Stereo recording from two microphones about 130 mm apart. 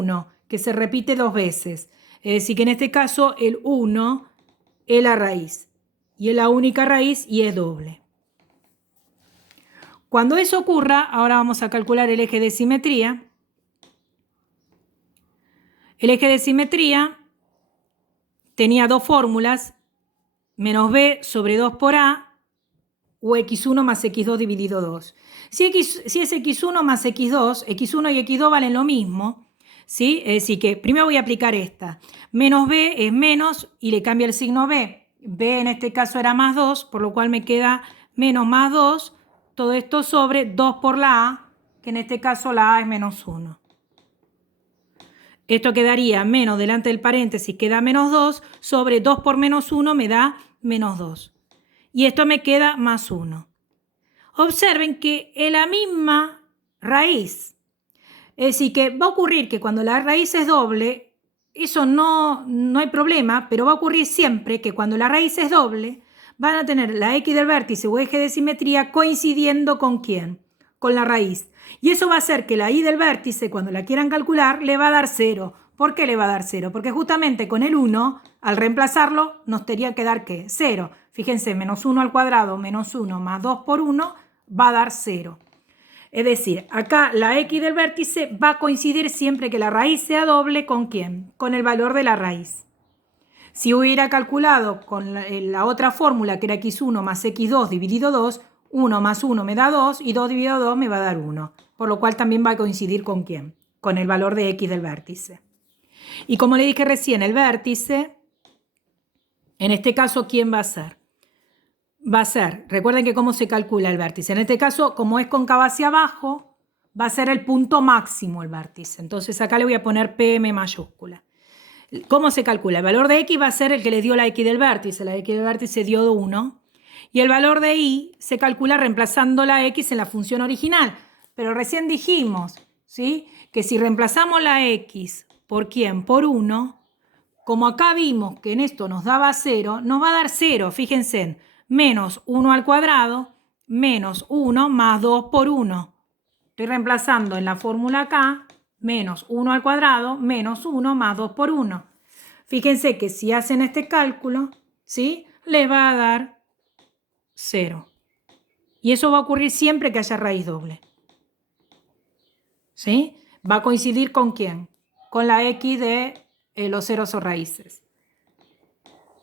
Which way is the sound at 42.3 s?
20° right (ahead or behind).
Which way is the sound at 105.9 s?
40° right (ahead or behind).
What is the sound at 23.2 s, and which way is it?
A woman's voice, 30° right (ahead or behind).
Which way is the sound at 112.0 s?
40° right (ahead or behind).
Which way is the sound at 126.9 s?
50° right (ahead or behind).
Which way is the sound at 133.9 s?
50° right (ahead or behind).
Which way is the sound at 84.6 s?
20° right (ahead or behind).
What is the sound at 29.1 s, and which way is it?
A woman's voice, 60° right (ahead or behind).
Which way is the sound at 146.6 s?
15° right (ahead or behind).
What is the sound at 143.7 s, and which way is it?
A woman's voice, 55° right (ahead or behind).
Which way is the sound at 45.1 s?
45° right (ahead or behind).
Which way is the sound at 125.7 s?
55° right (ahead or behind).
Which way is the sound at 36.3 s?
50° right (ahead or behind).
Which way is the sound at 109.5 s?
35° right (ahead or behind).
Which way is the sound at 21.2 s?
50° right (ahead or behind).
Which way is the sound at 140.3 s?
50° right (ahead or behind).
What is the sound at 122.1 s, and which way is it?
Speech, 50° right (ahead or behind).